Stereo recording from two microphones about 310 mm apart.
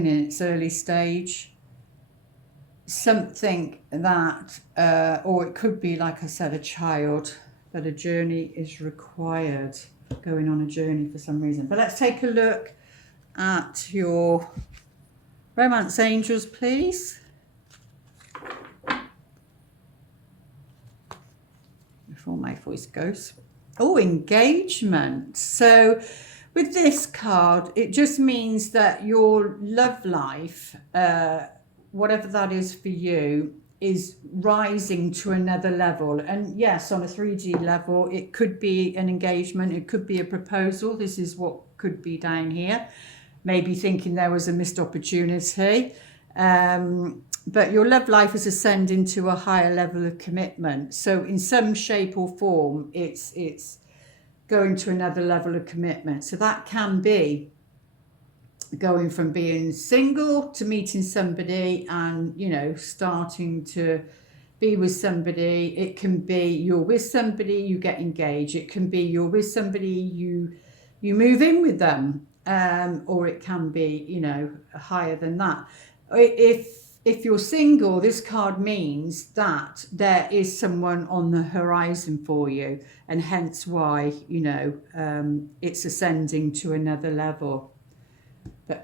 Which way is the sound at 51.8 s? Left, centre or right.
Right.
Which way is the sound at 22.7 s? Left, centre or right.
Right.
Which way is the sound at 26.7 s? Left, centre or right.
Right.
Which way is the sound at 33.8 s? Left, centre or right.
Right.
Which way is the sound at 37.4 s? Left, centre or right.
Right.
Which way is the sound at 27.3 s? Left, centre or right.
Right.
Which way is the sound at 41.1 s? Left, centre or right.
Right.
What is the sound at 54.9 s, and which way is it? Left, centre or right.
Speech, right.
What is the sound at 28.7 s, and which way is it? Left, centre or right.
Speech, right.